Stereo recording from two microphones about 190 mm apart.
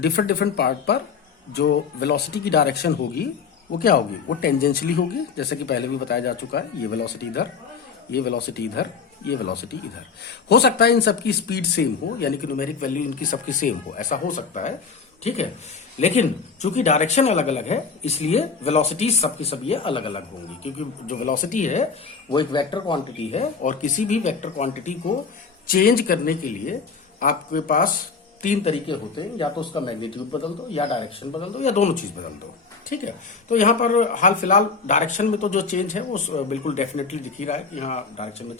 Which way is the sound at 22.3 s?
25° left (ahead or behind).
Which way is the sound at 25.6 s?
50° left (ahead or behind).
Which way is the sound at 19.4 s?
30° left (ahead or behind).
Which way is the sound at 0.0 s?
60° left (ahead or behind).